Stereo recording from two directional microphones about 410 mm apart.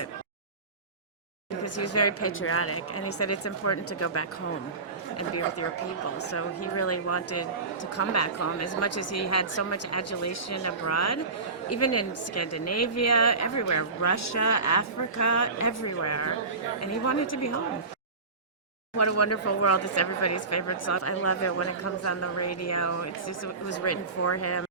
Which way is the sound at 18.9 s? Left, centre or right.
Left.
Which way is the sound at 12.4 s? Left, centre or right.
Left.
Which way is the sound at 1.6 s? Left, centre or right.
Left.